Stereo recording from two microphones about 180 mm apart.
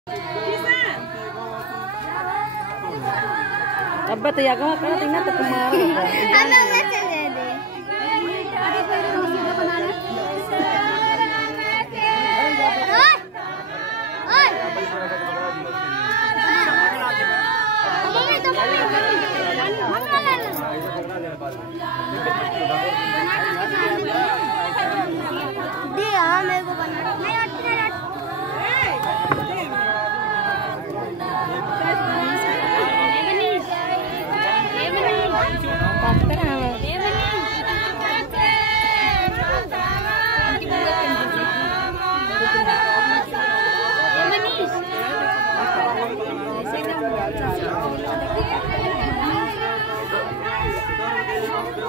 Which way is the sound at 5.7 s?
50° left (ahead or behind).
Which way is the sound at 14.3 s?
65° right (ahead or behind).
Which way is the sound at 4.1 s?
10° left (ahead or behind).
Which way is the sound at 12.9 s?
65° right (ahead or behind).